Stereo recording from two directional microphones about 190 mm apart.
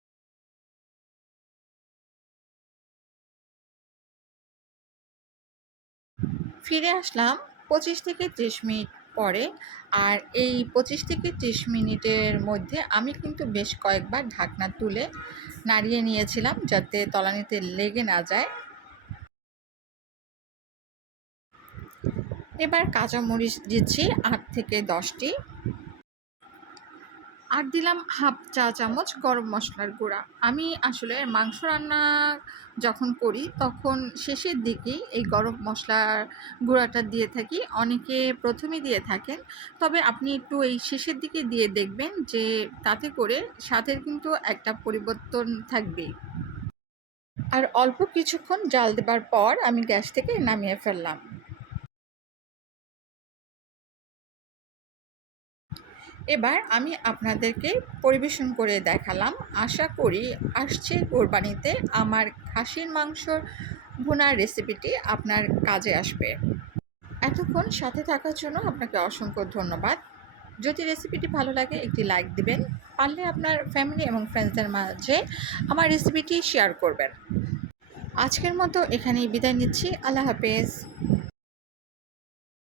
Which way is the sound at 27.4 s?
30° right (ahead or behind).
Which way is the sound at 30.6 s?
25° right (ahead or behind).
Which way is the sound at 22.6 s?
30° right (ahead or behind).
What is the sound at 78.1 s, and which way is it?
A woman's voice, 35° right (ahead or behind).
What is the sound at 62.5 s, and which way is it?
A woman's voice, 25° right (ahead or behind).